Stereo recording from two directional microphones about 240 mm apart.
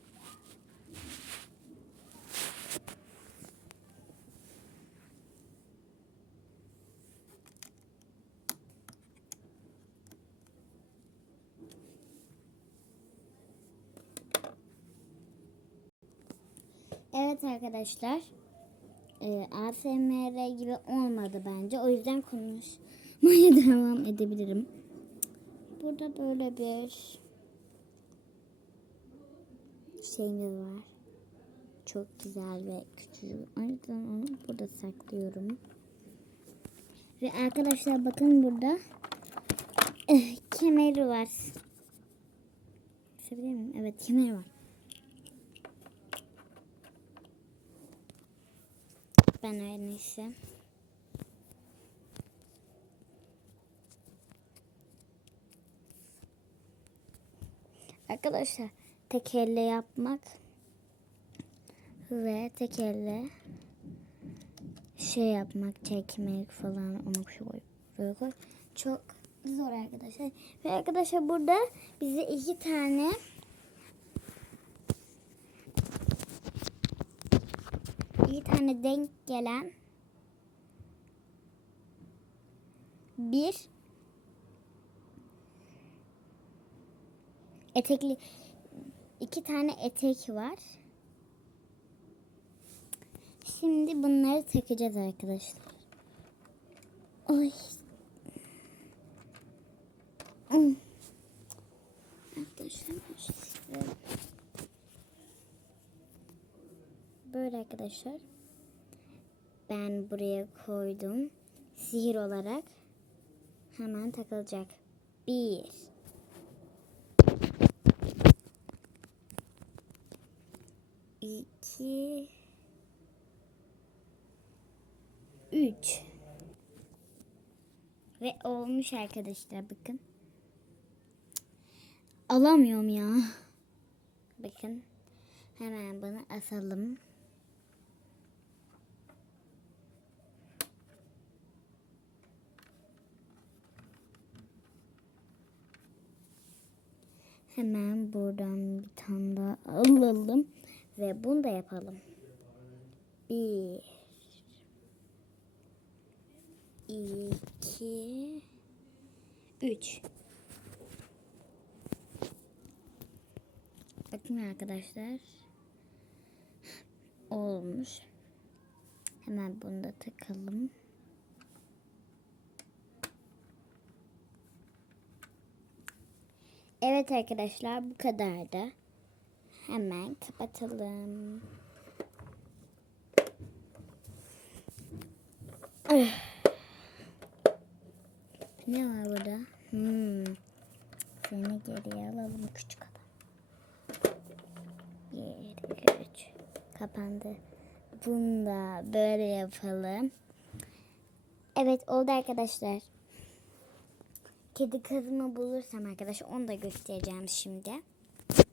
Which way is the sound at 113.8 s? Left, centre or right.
Centre.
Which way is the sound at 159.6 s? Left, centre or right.
Centre.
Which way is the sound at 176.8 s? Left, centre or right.
Centre.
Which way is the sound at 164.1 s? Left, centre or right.
Centre.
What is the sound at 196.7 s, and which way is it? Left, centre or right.
A woman's voice, centre.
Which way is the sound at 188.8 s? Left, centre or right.
Left.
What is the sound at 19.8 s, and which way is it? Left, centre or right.
A child's voice, centre.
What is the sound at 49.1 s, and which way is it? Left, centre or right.
Speech, centre.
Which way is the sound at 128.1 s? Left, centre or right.
Centre.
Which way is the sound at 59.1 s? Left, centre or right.
Centre.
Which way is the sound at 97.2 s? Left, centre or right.
Centre.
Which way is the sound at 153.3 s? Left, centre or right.
Centre.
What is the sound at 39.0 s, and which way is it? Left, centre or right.
Typing, left.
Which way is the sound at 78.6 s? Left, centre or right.
Centre.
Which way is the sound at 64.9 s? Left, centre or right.
Centre.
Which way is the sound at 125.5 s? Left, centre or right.
Centre.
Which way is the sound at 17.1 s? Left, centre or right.
Centre.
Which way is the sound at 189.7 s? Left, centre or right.
Left.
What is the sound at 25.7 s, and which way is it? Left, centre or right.
A woman's voice, left.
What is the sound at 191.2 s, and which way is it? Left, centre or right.
Speech, left.